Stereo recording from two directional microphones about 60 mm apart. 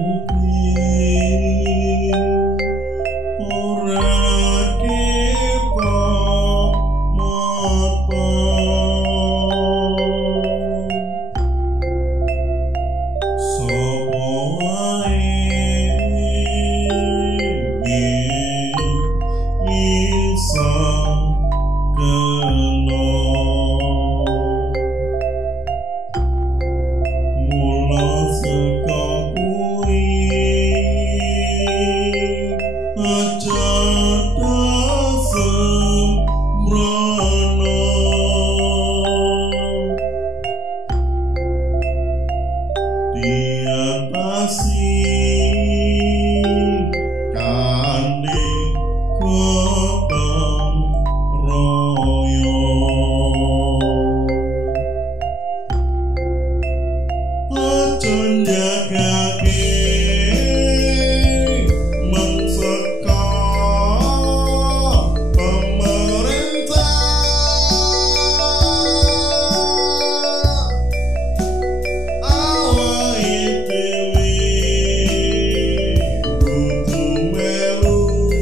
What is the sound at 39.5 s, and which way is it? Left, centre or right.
Music, centre.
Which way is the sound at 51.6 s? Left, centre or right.
Centre.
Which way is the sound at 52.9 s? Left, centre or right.
Right.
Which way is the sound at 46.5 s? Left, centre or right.
Centre.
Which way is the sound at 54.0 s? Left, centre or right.
Centre.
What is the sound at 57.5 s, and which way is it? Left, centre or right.
Music, centre.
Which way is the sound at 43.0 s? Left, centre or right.
Centre.